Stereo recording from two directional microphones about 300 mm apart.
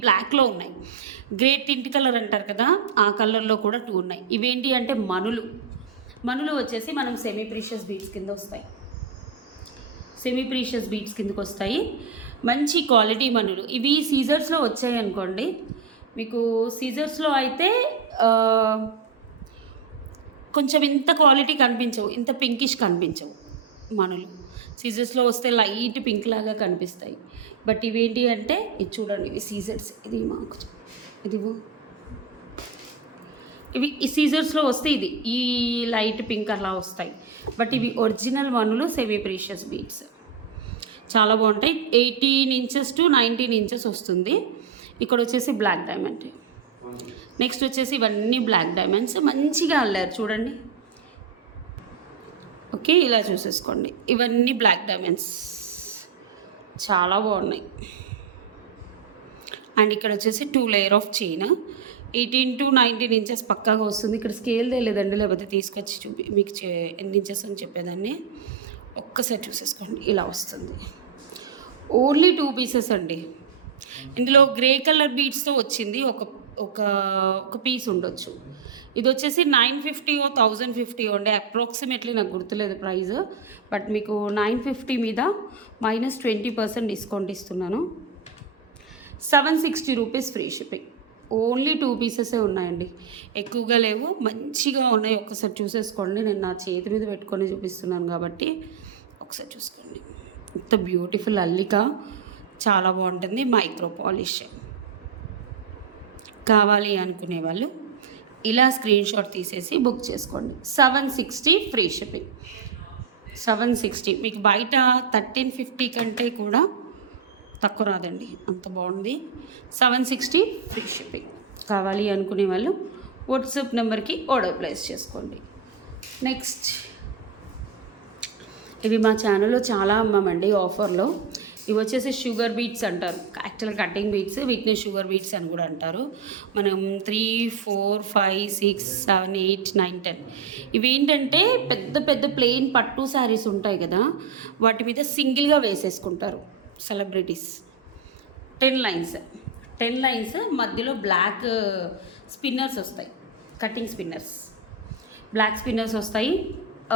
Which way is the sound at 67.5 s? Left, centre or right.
Right.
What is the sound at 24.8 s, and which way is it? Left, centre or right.
A woman's voice, right.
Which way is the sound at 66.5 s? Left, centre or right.
Centre.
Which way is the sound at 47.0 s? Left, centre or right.
Centre.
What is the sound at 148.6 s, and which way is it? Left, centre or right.
A woman's voice, centre.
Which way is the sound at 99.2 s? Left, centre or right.
Right.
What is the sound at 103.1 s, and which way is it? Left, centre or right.
A woman's voice, right.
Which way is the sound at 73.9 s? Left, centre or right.
Right.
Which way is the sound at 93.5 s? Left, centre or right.
Right.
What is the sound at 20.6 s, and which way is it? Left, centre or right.
A woman's voice, right.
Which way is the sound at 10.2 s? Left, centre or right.
Centre.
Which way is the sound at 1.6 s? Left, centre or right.
Right.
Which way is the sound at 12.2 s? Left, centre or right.
Centre.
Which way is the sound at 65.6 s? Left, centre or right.
Right.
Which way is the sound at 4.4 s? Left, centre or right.
Centre.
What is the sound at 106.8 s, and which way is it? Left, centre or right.
A woman's voice, right.